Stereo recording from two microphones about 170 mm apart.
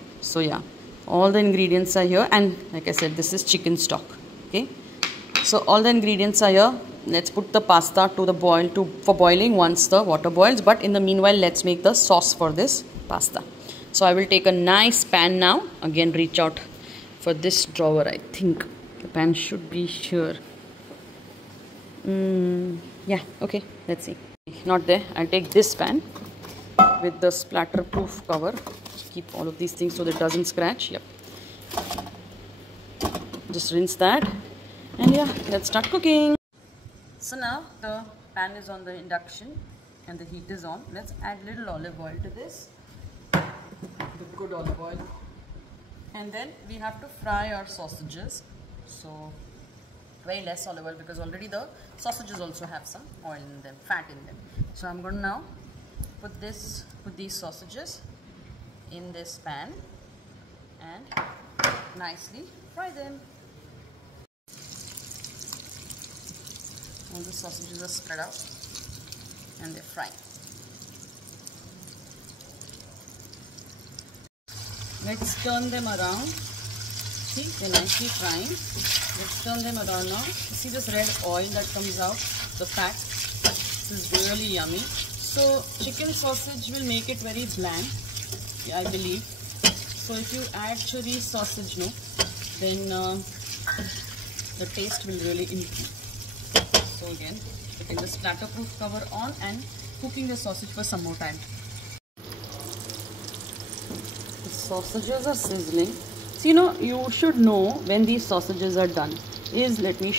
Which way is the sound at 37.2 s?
Centre (ahead or behind).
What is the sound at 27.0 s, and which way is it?
Speech, 15° right (ahead or behind).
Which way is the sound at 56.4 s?
Centre (ahead or behind).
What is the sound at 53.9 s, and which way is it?
A woman's voice, 5° left (ahead or behind).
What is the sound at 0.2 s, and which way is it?
Speech, 10° right (ahead or behind).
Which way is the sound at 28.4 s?
15° right (ahead or behind).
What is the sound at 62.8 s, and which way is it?
A woman's voice, 10° right (ahead or behind).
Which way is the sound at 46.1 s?
15° right (ahead or behind).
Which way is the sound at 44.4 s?
30° right (ahead or behind).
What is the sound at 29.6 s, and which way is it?
Speech, 15° right (ahead or behind).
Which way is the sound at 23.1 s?
Centre (ahead or behind).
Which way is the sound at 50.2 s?
10° right (ahead or behind).